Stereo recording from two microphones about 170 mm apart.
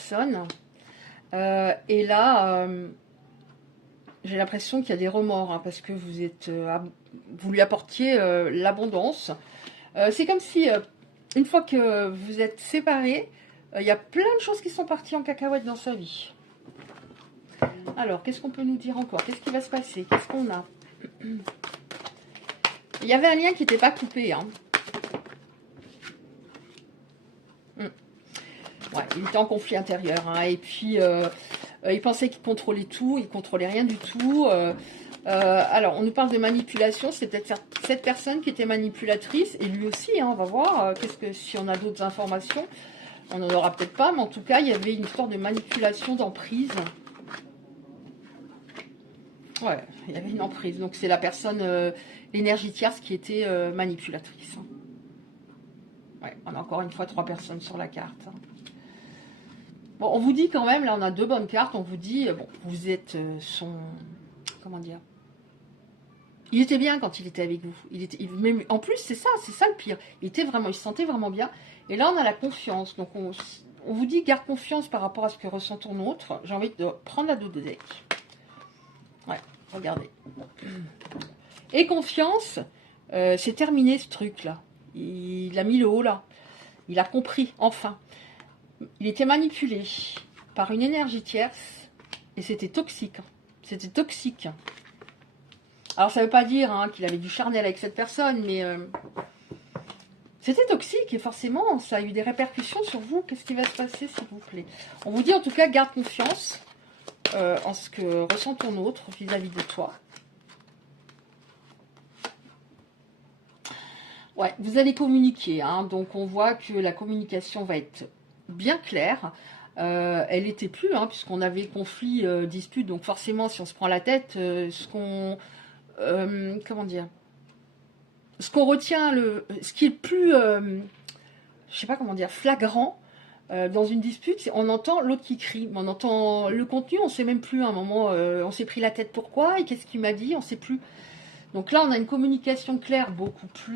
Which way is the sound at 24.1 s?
50° right (ahead or behind).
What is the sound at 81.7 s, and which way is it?
Speech, 40° right (ahead or behind).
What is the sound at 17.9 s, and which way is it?
Speech, 45° right (ahead or behind).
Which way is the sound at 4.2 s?
50° right (ahead or behind).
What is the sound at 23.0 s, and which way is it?
Speech, 45° right (ahead or behind).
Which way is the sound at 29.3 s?
45° right (ahead or behind).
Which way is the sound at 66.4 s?
50° right (ahead or behind).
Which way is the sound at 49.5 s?
45° right (ahead or behind).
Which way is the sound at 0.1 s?
50° right (ahead or behind).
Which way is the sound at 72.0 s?
50° right (ahead or behind).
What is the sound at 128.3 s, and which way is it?
Speech, 50° right (ahead or behind).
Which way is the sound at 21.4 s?
25° right (ahead or behind).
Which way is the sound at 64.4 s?
50° right (ahead or behind).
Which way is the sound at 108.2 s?
30° right (ahead or behind).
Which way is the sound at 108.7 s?
45° right (ahead or behind).